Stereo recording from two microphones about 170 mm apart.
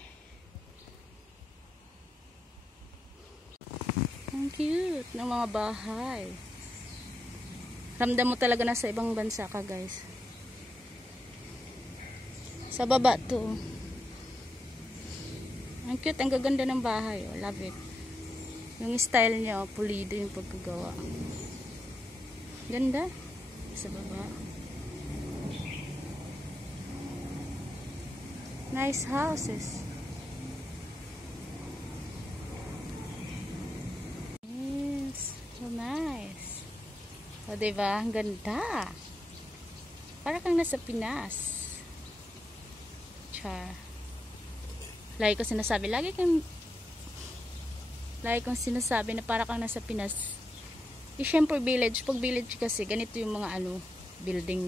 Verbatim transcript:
Ang cute ng mga bahay. Ramdam mo talaga na sa ibang bansa ka, guys. Sa baba to. Ang cute, ang gaganda ng bahay. Oh, love it. Yung style niya, oh, pulido yung pagkagawa. Ganda. Sa baba. Nice houses. Yes. So nice. O, diba? Ang ganda. Para kang nasa Pinas. Char. Lagi ko sinasabi, lagi kang lagi kong sinasabi na para kang nasa Pinas. Eh, syempre village, pag village kasi ganito yung mga ano, building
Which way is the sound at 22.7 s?
15° right (ahead or behind).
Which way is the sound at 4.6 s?
5° right (ahead or behind).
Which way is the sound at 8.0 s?
10° right (ahead or behind).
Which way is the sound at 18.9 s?
10° right (ahead or behind).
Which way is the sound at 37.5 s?
5° right (ahead or behind).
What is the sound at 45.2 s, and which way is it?
Speech, 5° right (ahead or behind).